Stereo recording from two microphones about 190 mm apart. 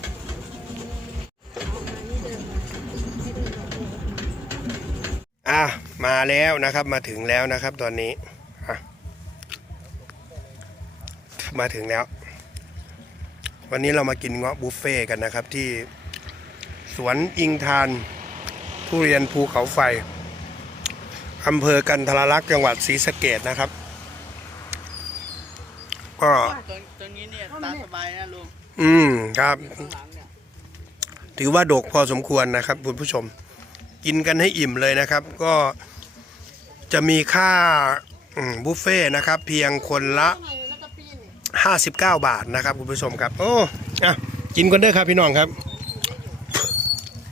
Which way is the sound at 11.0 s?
10° right (ahead or behind).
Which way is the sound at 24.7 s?
10° right (ahead or behind).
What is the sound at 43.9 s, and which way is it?
Speech, 35° right (ahead or behind).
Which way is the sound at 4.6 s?
5° right (ahead or behind).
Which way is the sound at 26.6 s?
45° right (ahead or behind).